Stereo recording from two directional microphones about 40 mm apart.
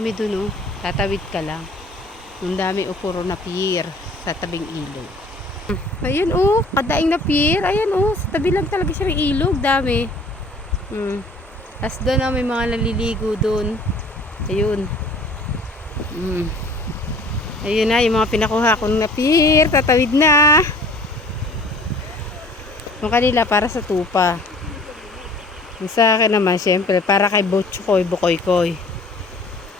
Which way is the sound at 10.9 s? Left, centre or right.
Left.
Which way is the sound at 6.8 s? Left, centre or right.
Left.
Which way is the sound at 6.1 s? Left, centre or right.
Left.